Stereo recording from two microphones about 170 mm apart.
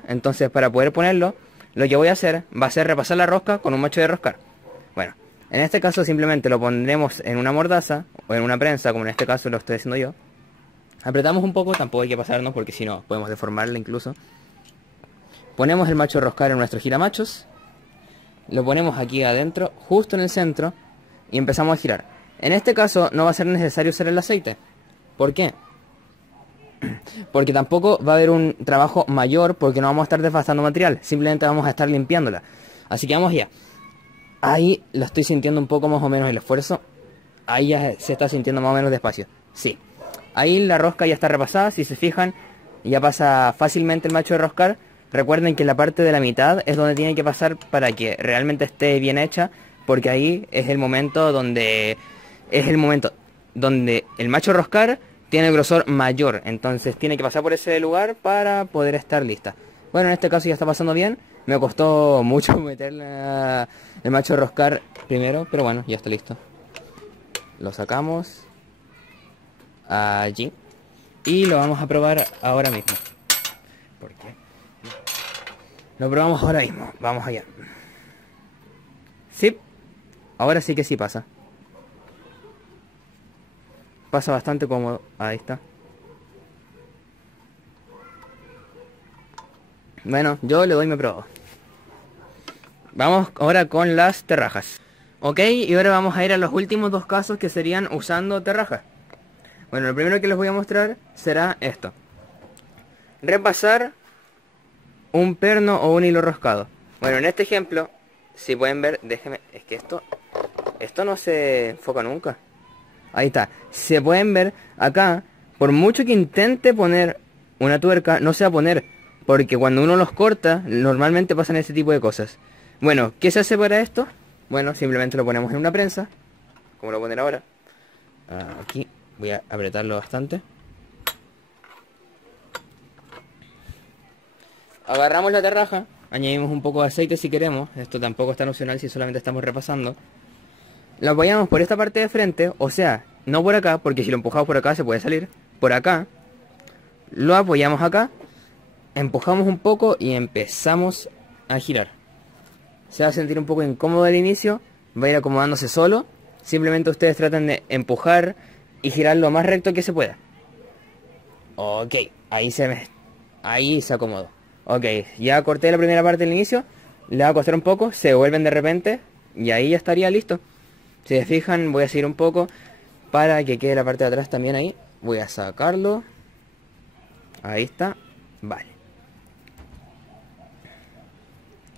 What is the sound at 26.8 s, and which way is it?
Speech, 20° left (ahead or behind).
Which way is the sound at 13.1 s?
20° left (ahead or behind).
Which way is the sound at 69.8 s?
25° left (ahead or behind).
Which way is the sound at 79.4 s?
10° left (ahead or behind).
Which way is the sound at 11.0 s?
25° left (ahead or behind).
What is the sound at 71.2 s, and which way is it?
Speech, 45° left (ahead or behind).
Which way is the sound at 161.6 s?
25° left (ahead or behind).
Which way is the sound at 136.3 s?
40° left (ahead or behind).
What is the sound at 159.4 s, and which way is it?
Speech, 5° left (ahead or behind).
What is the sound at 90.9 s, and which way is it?
Speech, 15° left (ahead or behind).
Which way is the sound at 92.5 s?
5° left (ahead or behind).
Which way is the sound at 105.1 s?
Centre (ahead or behind).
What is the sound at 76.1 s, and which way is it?
Speech, 35° left (ahead or behind).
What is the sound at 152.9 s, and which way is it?
Speech, 25° left (ahead or behind).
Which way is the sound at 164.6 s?
10° left (ahead or behind).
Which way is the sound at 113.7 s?
15° left (ahead or behind).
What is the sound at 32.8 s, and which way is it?
Speech, 35° left (ahead or behind).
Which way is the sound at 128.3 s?
35° left (ahead or behind).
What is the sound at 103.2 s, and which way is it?
Speech, 10° left (ahead or behind).